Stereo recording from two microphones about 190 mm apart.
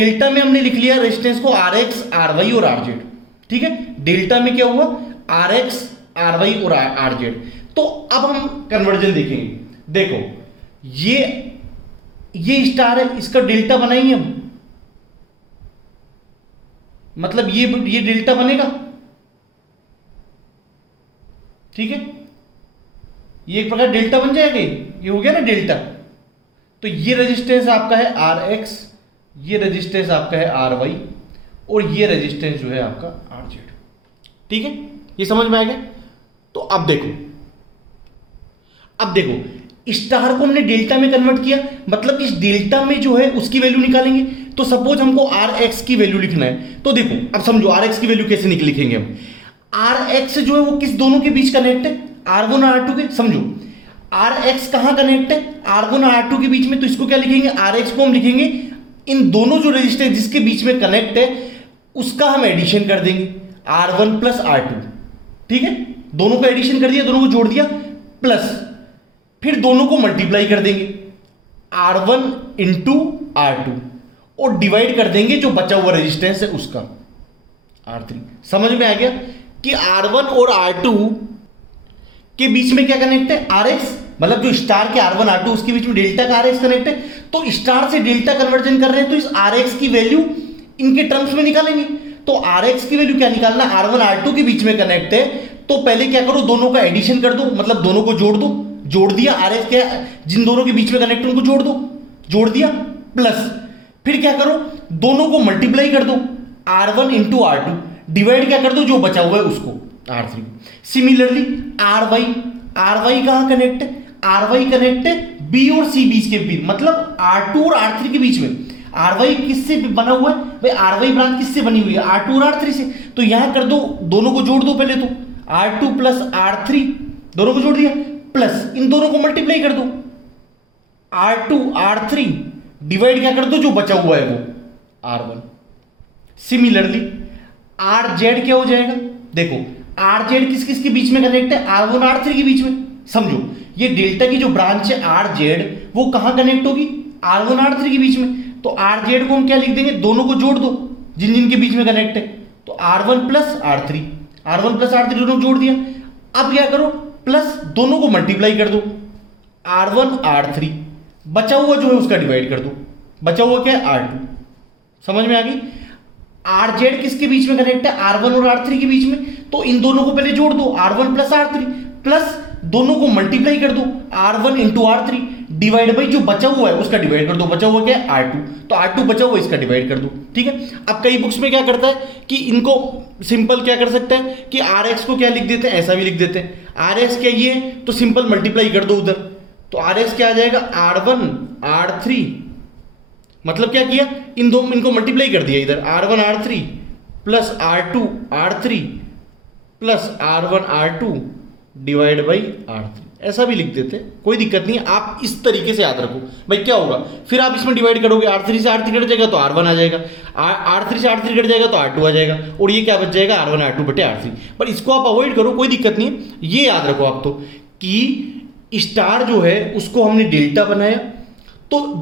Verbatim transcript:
Delta में हमने लिख लिया रेजिस्टेंस को आर एक्स आर वाई और आर जेड, ठीक है। डेल्टा में क्या हुआ, आर एक्स आर वाई और आर जेड। तो अब हम कन्वर्जन देखेंगे। देखो ये ये स्टार है, इसका डेल्टा बनाएंगे हम, मतलब ये ये डेल्टा बनेगा, ठीक है। ये एक प्रकार डेल्टा बन जाएगा, ये हो गया ना डेल्टा। तो ये रेजिस्टेंस आपका है आर एक्स, ये रेजिस्टेंस आपका है आर वाई और ये रेजिस्टेंस जो है आपका आर जेड, ठीक है। ये समझ में आ गया। तो अब देखो अब देखो स्टार को हमने डेल्टा में कन्वर्ट किया, मतलब इस डेल्टा में जो है उसकी वैल्यू निकालेंगे। तो सपोज हमको आर एक्स की वैल्यू लिखना है, तो देखो अब समझो आर एक्स की वैल्यू कैसे लिखेंगे हम। आर एक्स जो है वो किस दोनों के बीच कनेक्ट है, आर वन और आर टू के। समझो आर एक्स कहां कनेक्ट है, आर वन और आर टू के बीच में। तो इसको क्या लिखेंगे, आर एक्स को हम लिखेंगे इन दोनों जो रेजिस्टेंस जिसके बीच में कनेक्ट है उसका हम एडिशन कर देंगे, are one plus are to, ठीक है। दोनों को एडिशन कर दिया, दोनों को जोड़ दिया, प्लस फिर दोनों को मल्टीप्लाई कर देंगे, are one into are to, और डिवाइड कर देंगे जो बचा हुआ रेजिस्टेंस है उसका, आर थ्री। समझ में आ गया कि आर वन और आर टू के बीच में क्या कनेक्ट है, आर एक्स, मतलब जो स्टार के आर वन आर टू उसके बीच में डेल्टा का आर एक्स कनेक्ट है। तो स्टार से डेल्टा कन्वर्जन कर रहे हैं, तो इस आर एक्स की वैल्यू इनके टर्म्स में निकालेंगे। तो आर एक्स की वैल्यू क्या निकालना, आर वन आर टू के बीच में कनेक्ट है, तो पहले क्या करो, दोनों का एडिशन कर दो, मतलब दोनों को जोड़ दो। जोड़ दिया, आर एक्स क्या जिन दोनों के बीच में कनेक्ट उनको जोड़ दो, जोड़ दिया, प्लस फिर क्या करो, दोनों को मल्टीप्लाई कर दो, are one into are to, divide क्या कर दो जो बचा हुआ है उसको, are three. Similarly R Y, R Y कहां कनेक्ट है, आर वाई कनेक्ट है बी और सी बीच के बीच, मतलब आर टू और आर थ्री के बीच में। आर वाई किससे बना हुआ है भाई, आर वाई ब्रांच किससे बनी हुई है, आर टू और आर थ्री से। तो यहां कर दो, दोनों को जोड़ दो पहले, तो are two plus are three, दोनों को जोड़ दिया, प्लस इन दोनों को मल्टीप्लाई कर दो, are to are three, divide क्या कर दो जो बचा हुआ है वो are one. Similarly R Z क्या हो जाएगा, देखो आर जेड किस किस के बीच में कनेक्ट है, आर वन आर थ्री के बीच में। समझो ये डेल्टा की जो ब्रांच है आर जेड वो कहां कनेक्ट होगी, आर वन आर थ्री के बीच में। तो आर जेड को हम क्या लिख देंगे, दोनों को जोड़ दो जिन जिन के बीच में कनेक्ट है, तो are one plus are three, are one plus are three दोनों जोड़ दिया। अब क्या करो, प्लस दोनों को मल्टीप्लाई कर दो, आर वन आर थ्री, बचा हुआ जो है उसका डिवाइड कर दो, बचा हुआ क्या है आर टू। समझ में आ गई। आर जेड किसके बीच में कनेक्ट है, आर वन और आर थ्री के बीच में। तो इन दोनों को पहले जोड़ दो, are one plus are three, plus दोनों को मल्टीप्लाई कर दो, are one into are three, divide by जो बचा हुआ है उसका डिवाइड कर दो, बचा हुआ क्या है आर टू। तो आर टू बचा हुआ इसका डिवाइड कर दो, ठीक है। अब कई बुक्स में क्या करता है कि इनको सिंपल क्या कर सकता है कि आर एक्स को क्या लिख देते हैं, ऐसा भी लिख देते हैं, आर एक्स क्या ये है तो सिंपल मल्टीप्लाई कर दो उधर। तो आर एक्स क्या आ जाएगा, आर वन आर थ्री, मतलब क्या किया, इन दो इनको मल्टीप्लाई कर दिया इधर, are one are three plus are to are three plus are one are to divide by are three, ऐसा भी लिख देते, कोई दिक्कत नहीं है। आप इस तरीके से याद रखो भाई क्या होगा, फिर आप इसमें डिवाइड करोगे, आर थ्री से आर थ्री कट जाएगा तो आर वन आ जाएगा, आर थ्री से आर थ्री कट जाएगा तो आर टू आ जाएगा, और ये क्या बच जाएगा, आर वन आर टू बटे आर थ्री। पर इसको आप अवॉइड करो, कोई दिक्कत नहीं है। ये याद रखो आप तो कि स्टार जो है उसको हमने डेल्टा बनाया, तो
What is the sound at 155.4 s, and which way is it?
A man's voice, 50° right (ahead or behind).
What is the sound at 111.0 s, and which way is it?
A woman's voice, 45° right (ahead or behind).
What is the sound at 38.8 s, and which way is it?
A woman's voice, 35° right (ahead or behind).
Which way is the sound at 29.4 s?
55° right (ahead or behind).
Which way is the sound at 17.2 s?
50° right (ahead or behind).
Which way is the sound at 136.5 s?
45° right (ahead or behind).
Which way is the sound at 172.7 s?
45° right (ahead or behind).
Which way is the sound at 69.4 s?
45° right (ahead or behind).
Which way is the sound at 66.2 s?
50° right (ahead or behind).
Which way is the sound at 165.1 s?
45° right (ahead or behind).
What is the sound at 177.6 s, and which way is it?
Speech, 45° right (ahead or behind).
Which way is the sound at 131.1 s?
45° right (ahead or behind).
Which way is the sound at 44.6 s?
45° right (ahead or behind).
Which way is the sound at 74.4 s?
45° right (ahead or behind).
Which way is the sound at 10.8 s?
50° right (ahead or behind).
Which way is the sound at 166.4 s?
50° right (ahead or behind).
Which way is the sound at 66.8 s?
50° right (ahead or behind).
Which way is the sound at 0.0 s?
50° right (ahead or behind).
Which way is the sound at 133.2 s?
40° right (ahead or behind).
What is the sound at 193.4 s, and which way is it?
Speech, 45° right (ahead or behind).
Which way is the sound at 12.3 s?
50° right (ahead or behind).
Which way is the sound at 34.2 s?
30° right (ahead or behind).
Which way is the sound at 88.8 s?
45° right (ahead or behind).